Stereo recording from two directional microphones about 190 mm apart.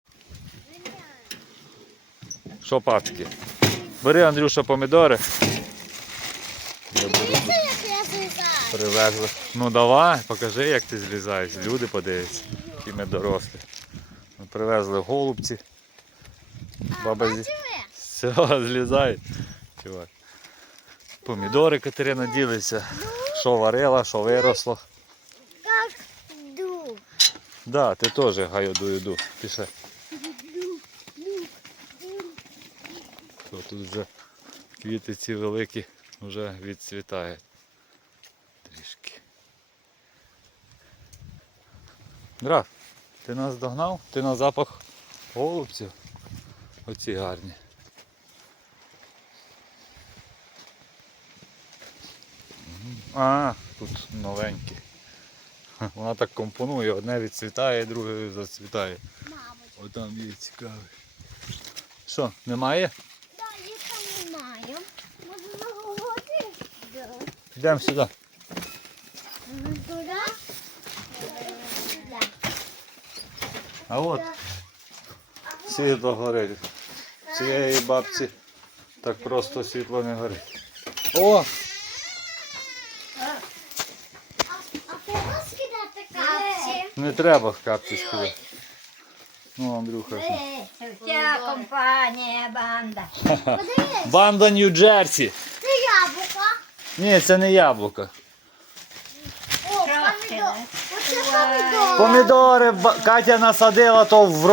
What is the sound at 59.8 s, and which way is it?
Speech, 25° right (ahead or behind).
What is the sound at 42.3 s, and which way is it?
Speech, 20° left (ahead or behind).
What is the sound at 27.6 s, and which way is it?
Speech, 15° left (ahead or behind).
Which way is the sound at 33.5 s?
20° left (ahead or behind).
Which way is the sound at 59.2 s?
10° right (ahead or behind).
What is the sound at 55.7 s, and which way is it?
Speech, 5° left (ahead or behind).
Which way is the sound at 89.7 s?
10° left (ahead or behind).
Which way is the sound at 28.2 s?
25° left (ahead or behind).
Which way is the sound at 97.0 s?
25° left (ahead or behind).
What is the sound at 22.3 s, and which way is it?
Stir, 20° left (ahead or behind).